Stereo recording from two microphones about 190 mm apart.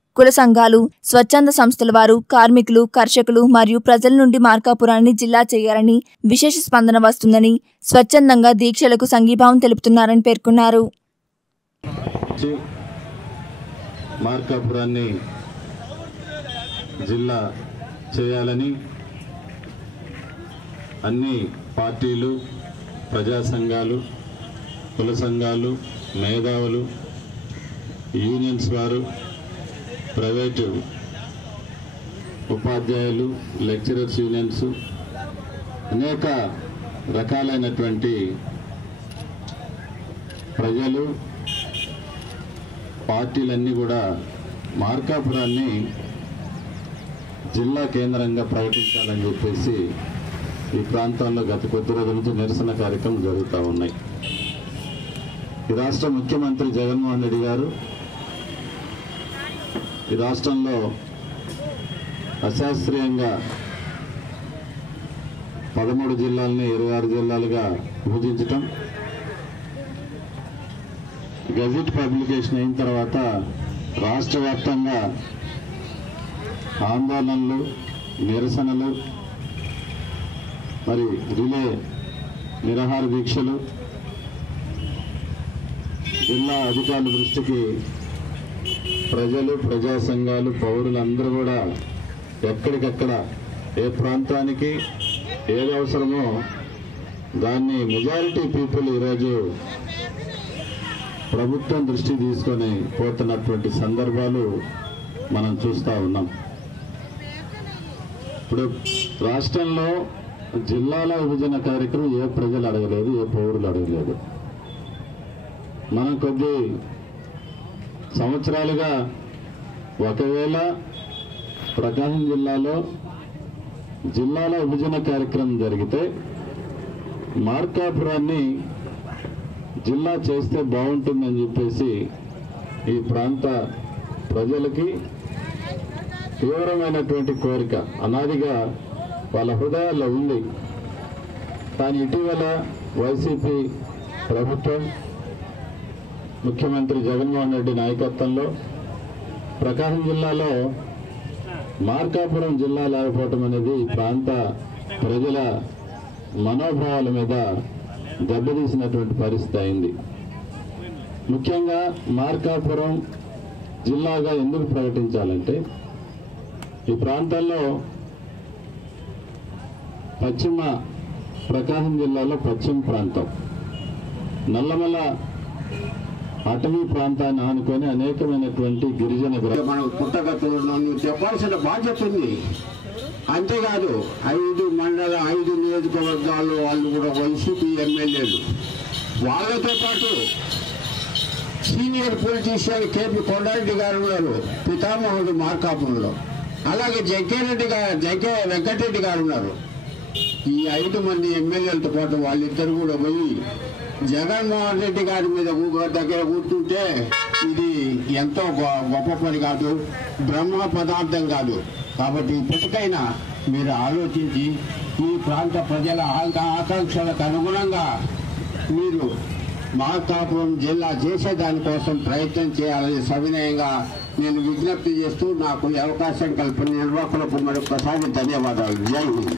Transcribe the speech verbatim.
కుల సంఘాలు, స్వచ్ఛంద సంస్థల వారు, కార్మికులు, కర్షకులు మరియు ప్రజల నుండి మార్కాపురాన్ని జిల్లా చేయాలని విశేష స్పందన వస్తుందని స్వచ్ఛందంగా దీక్షలకు సంఘీభావం తెలుపుతున్నారని పేర్కొన్నారు. మార్కాపురాన్ని జిల్లా చేయాలని అన్ని పార్టీలు, ప్రజా సంఘాలు, కుల సంఘాలు, మేధావులు, యూనియన్స్ వారు, ప్రైవేటు ఉపాధ్యాయులు, లెక్చరర్స్ యూనియన్స్, అనేక రకాలైనటువంటి ప్రజలు, పార్టీలన్నీ కూడా మార్కాపురాన్ని జిల్లా కేంద్రంగా ప్రకటించాలని చెప్పేసి ఈ ప్రాంతాల్లో గత కొద్ది రోజుల నుంచి నిరసన కార్యక్రమం జరుగుతూ ఉన్నాయి. ఈ రాష్ట్ర ముఖ్యమంత్రి జగన్మోహన్ రెడ్డి గారు ఈ రాష్ట్రంలో అశాస్త్రీయంగా పదమూడు జిల్లాలని ఇరవై ఆరు జిల్లాలుగా విభజించటం, గెజెట్ పబ్లికేషన్ అయిన తర్వాత రాష్ట్ర వ్యాప్తంగా ఆందోళనలు, నిరసనలు, మరి రిలే నిరాహార దీక్షలు జిల్లా అధికారుల దృష్టికి ప్రజలు, ప్రజా సంఘాలు, పౌరులందరూ కూడా ఎక్కడికక్కడ ఏ ప్రాంతానికి ఏది అవసరమో దాన్ని మెజారిటీ పీపుల్ ఈరోజు ప్రభుత్వం దృష్టి తీసుకొని పోతున్నటువంటి సందర్భాలు మనం చూస్తూ ఉన్నాం. ఇప్పుడు రాష్ట్రంలో జిల్లాల విభజన కార్యక్రమం ఏ ప్రజలు అడగలేదు, ఏ పౌరులు అడగలేదు. మనం కొద్ది సంవత్సరాలుగా ఒకవేళ ప్రకాశం జిల్లాలో జిల్లాల విభజన కార్యక్రమం జరిగితే మార్కాపురాన్ని జిల్లా చేస్తే బాగుంటుందని చెప్పేసి ఈ ప్రాంత ప్రజలకి తీవ్రమైనటువంటి కోరిక అనాదిగా వాళ్ళ హృదయాల్లో ఉంది. కానీ ఇటీవల వైసీపీ ప్రభుత్వం, ముఖ్యమంత్రి జగన్మోహన్ రెడ్డి నాయకత్వంలో ప్రకాశం జిల్లాలో మార్కాపురం జిల్లా లేకపోవటం అనేది ఈ ప్రాంత ప్రజల మనోభావాల మీద దెబ్బతీసినటువంటి పరిస్థితి అయింది. ముఖ్యంగా మార్కాపురం జిల్లాగా ఎందుకు ప్రకటించాలంటే ఈ ప్రాంతాల్లో పశ్చిమ ప్రకాశం జిల్లాలో పశ్చిమ ప్రాంతం, నల్లమల అటవీ ప్రాంతాన్ని ఆనుకొని అనేకమైనటువంటి గిరిజన మనం పుట్టగతులను చెప్పాల్సిన బాధ్యత ఉంది. అంతేకాదు ఐదు మండల ఐదు నియోజకవర్గాలు వాళ్ళు కూడా వైసీపీ ఎమ్మెల్యేలు, వాళ్ళతో పాటు సీనియర్ పొలిటీషియన్ కేపీ కొండారెడ్డి గారు ఉన్నారు పితామహుడు మార్కాపురంలో, అలాగే జకే రెడ్డి గారు జకే వెంకటరెడ్డి గారు ఉన్నారు. ఈ ఐదు మంది ఎమ్మెల్యేలతో పాటు వాళ్ళిద్దరు కూడా పోయి జగన్మోహన్ రెడ్డి గారి మీద దగ్గర కూర్చుంటే ఇది ఎంతో గొప్ప పని కాదు, బ్రహ్మ పదార్థం కాదు. కాబట్టి ఇప్పటికైనా మీరు ఆలోచించి ఈ ప్రాంత ప్రజల ఆకాంక్షలకు అనుగుణంగా మీరు మార్కాపురం జిల్లా చేసే దానికోసం ప్రయత్నం చేయాలని సవినయంగా నేను విజ్ఞప్తి చేస్తూ నాకు ఈ అవకాశం కల్పన నిర్వాహకులకు మరొకసారి ధన్యవాదాలు. జై హింద్.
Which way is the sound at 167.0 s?
35° left (ahead or behind).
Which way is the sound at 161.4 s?
35° left (ahead or behind).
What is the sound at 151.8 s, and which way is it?
A man's voice, 35° left (ahead or behind).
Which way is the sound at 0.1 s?
Centre (ahead or behind).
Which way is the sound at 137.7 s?
30° left (ahead or behind).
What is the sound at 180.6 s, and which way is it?
A man's voice, 55° left (ahead or behind).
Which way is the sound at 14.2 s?
40° left (ahead or behind).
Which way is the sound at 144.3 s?
35° left (ahead or behind).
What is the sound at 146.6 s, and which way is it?
A man's voice, 30° left (ahead or behind).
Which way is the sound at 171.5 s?
30° left (ahead or behind).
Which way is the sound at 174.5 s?
30° left (ahead or behind).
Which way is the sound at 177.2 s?
35° left (ahead or behind).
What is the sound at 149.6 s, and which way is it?
A man's voice, 35° left (ahead or behind).